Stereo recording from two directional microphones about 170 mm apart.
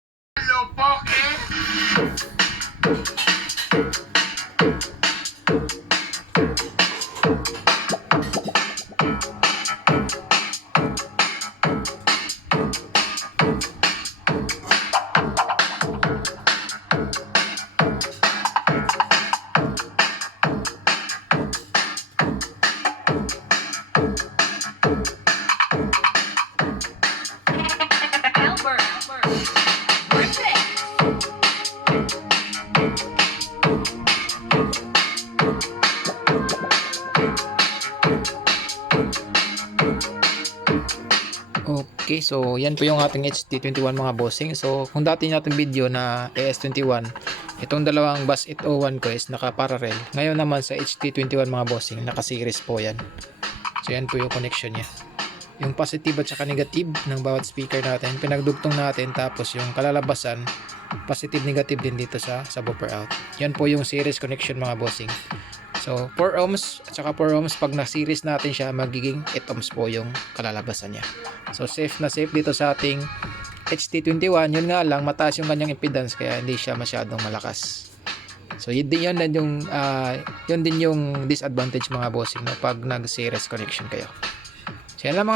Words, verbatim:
Hello, Pocket. Okay, so yan po yung ating H T twenty-one mga bossing. So kung dati natin video na A S twenty-one, itong dalawang Bass eight oh one ko is naka-parallel. Ngayon naman sa H T twenty-one mga bossing, naka-series po yan. So yan po yung connection niya. Yung positive at saka negative ng bawat speaker natin, pinagdugtong natin, tapos yung kalalabasan, positive negative din dito sa subwoofer out. Yan po yung series connection mga bossing. So four ohms at saka four ohms, pag na-series natin siya, magiging eight ohms po yung kalalabasan niya. So safe na safe dito sa ating H T twenty-one. Yun nga lang, mataas yung kanyang impedance kaya hindi siya masyadong malakas. So yun din yun, yung, uh, yun din yung disadvantage mga bossing, no, pag nag-series connection kayo. So yan lang mga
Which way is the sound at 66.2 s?
5° right (ahead or behind).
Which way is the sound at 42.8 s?
30° left (ahead or behind).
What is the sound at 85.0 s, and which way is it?
Speech, 5° left (ahead or behind).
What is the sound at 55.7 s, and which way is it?
Speech, centre (ahead or behind).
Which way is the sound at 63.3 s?
5° left (ahead or behind).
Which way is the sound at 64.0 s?
5° left (ahead or behind).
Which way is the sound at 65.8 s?
5° left (ahead or behind).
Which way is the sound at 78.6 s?
Centre (ahead or behind).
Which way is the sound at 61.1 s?
10° right (ahead or behind).